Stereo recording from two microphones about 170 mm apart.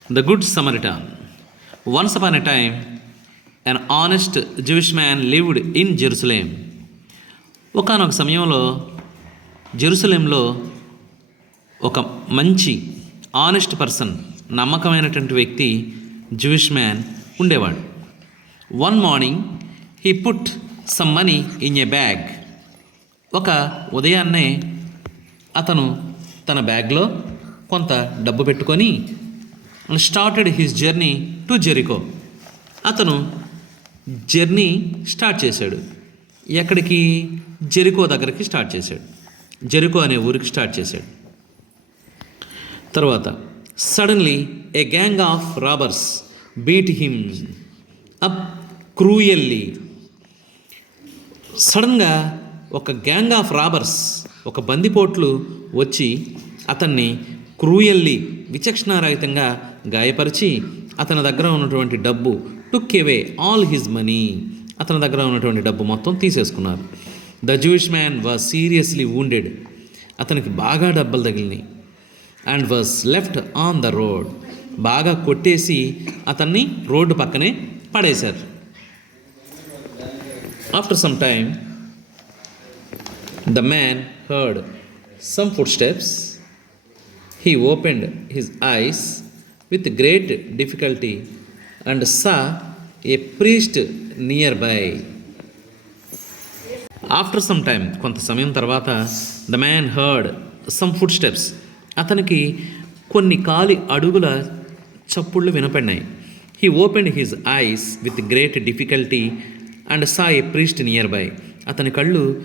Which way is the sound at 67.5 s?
60° right (ahead or behind).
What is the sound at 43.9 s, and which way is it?
Speech, 50° right (ahead or behind).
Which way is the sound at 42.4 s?
45° right (ahead or behind).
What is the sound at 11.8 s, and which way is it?
A man's voice, 45° right (ahead or behind).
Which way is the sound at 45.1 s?
55° right (ahead or behind).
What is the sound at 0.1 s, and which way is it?
A man's voice, 40° right (ahead or behind).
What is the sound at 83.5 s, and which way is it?
A man's voice, 60° right (ahead or behind).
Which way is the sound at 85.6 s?
60° right (ahead or behind).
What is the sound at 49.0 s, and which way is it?
A man's voice, 55° right (ahead or behind).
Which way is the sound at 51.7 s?
45° right (ahead or behind).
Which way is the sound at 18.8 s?
50° right (ahead or behind).